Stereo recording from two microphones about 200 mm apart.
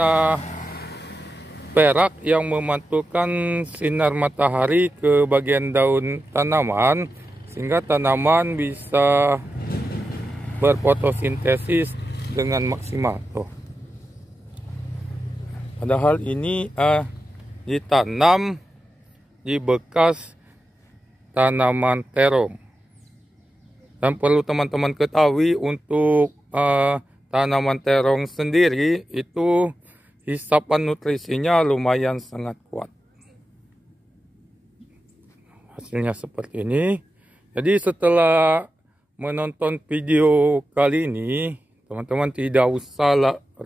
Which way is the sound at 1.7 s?
10° right (ahead or behind).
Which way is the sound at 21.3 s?
5° right (ahead or behind).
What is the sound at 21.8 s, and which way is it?
A man's voice, 5° right (ahead or behind).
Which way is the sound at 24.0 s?
5° right (ahead or behind).